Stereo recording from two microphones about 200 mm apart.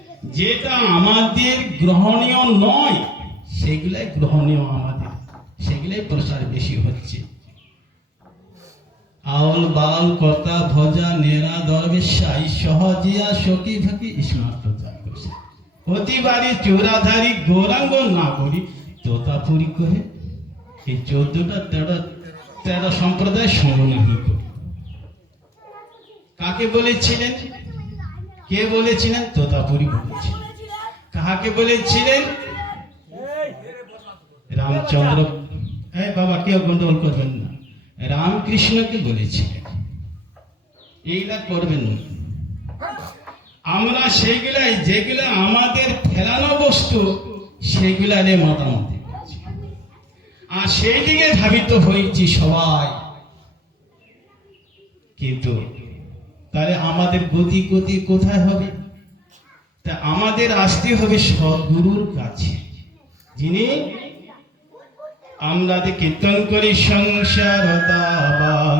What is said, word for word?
যেটা আমাদের গ্রহণীয় নয় সেগুলাই গ্রহণীয়, আমাদের সেগুলাই প্রসার বেশি হচ্ছে। আউল বাউল কর্তা ভজা নেরা দরবেশাই সহজিয়া সখী ভকি স্মার্ট অতিবারী চোরাধারী গৌরাঙ্গ নাগরী তোতাপুরি কহে এই চোদ্দটা তেরো তেরো সম্প্রদায় সঙ্গ নাহি করি। কাকে বলেছিলেন? কে বলেছিলেন? তোতাপুরি বলেছিলেন। কাহাকে বলেছিলেন? রামচন্দ্র। এই বাবা কেউ গন্ডগোল করবেন না, রামকৃষ্ণকে বলেছিলেন। এইটা করবেন না। আমরা সেইগুলাই যেগুলো আমাদের ফেরানো বস্তু সেইগুলা নিয়ে মতামত করছি, আর সেই দিকে ধাবিত হয়েছি সবাই। কিন্তু তাহলে আমাদের গতি গতি কোথায় হবে? তা আমাদের আসতে হবে সদ্গুরুর কাছে, যিনি আমরা যে কীর্তন করি সংসার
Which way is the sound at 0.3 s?
55° right (ahead or behind).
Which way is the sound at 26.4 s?
55° right (ahead or behind).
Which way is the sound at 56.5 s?
55° right (ahead or behind).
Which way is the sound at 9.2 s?
60° right (ahead or behind).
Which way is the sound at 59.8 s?
60° right (ahead or behind).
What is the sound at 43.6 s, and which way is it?
A man's voice, 55° right (ahead or behind).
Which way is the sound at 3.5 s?
55° right (ahead or behind).